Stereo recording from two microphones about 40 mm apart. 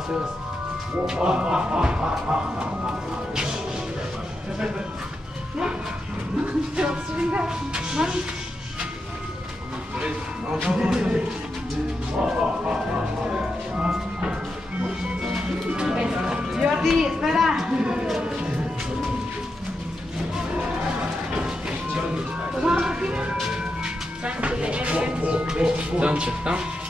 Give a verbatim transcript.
Jordi, espera. ¿Dónde está?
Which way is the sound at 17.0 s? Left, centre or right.
Centre.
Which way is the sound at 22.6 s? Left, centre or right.
Centre.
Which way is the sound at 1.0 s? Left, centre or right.
Right.